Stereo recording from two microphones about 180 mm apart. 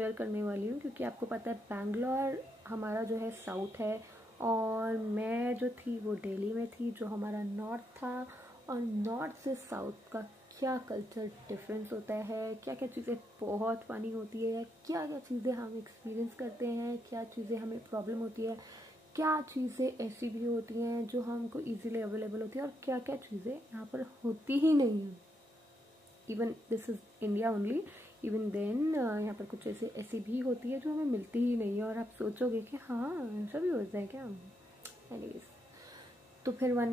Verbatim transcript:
Share करने वाली हूँ, क्योंकि आपको पता है बैंगलोर हमारा जो है साउथ है और मैं जो थी वो दिल्ली में थी जो हमारा नॉर्थ था। और नॉर्थ से साउथ का क्या कल्चर डिफरेंस होता है, क्या क्या चीज़ें बहुत फ़नी होती है, क्या क्या चीज़ें हम एक्सपीरियंस करते हैं, क्या चीज़ें हमें प्रॉब्लम होती है, क्या चीज़ें ऐसी भी होती हैं जो हमको इजीली अवेलेबल होती है और क्या क्या चीज़ें यहाँ पर होती ही नहीं है। Even this is India only, even then यहाँ पर कुछ ऐसे ऐसी भी होती है जो हमें मिलती ही नहीं है और आप सोचोगे कि हाँ ऐसा भी होता है क्या। एनीवेज, तो फिर वन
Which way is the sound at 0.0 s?
10° right (ahead or behind).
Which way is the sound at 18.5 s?
20° right (ahead or behind).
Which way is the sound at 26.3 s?
15° right (ahead or behind).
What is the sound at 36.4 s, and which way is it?
Speech, 15° right (ahead or behind).